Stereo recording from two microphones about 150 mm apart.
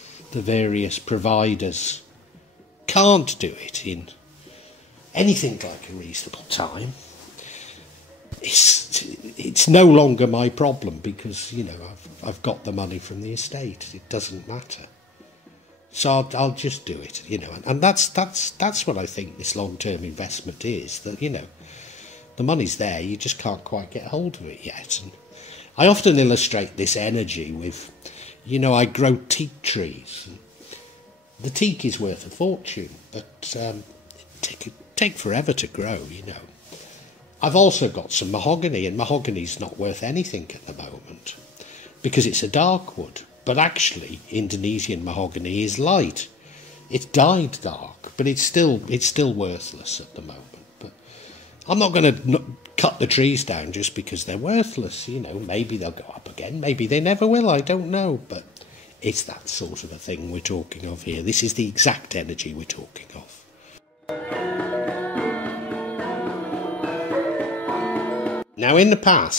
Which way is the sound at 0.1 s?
50° left (ahead or behind).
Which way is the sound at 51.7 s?
50° left (ahead or behind).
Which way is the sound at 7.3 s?
50° left (ahead or behind).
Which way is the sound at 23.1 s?
50° left (ahead or behind).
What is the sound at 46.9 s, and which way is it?
Speech, 55° left (ahead or behind).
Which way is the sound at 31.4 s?
55° left (ahead or behind).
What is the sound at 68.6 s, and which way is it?
Speech, 55° left (ahead or behind).